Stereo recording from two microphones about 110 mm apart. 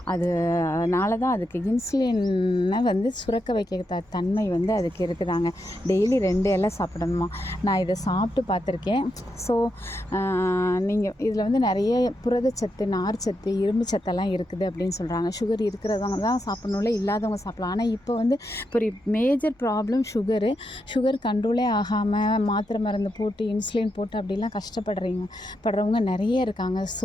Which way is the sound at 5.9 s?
25° left (ahead or behind).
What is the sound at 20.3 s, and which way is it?
Speech, 45° left (ahead or behind).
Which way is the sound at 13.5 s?
40° left (ahead or behind).